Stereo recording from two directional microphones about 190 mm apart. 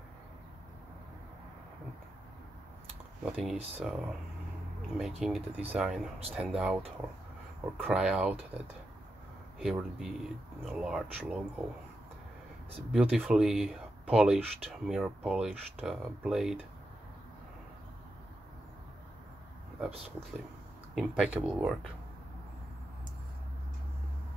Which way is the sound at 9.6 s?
5° right (ahead or behind).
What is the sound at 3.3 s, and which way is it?
Speech, 5° right (ahead or behind).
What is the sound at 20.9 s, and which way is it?
Speech, 5° right (ahead or behind).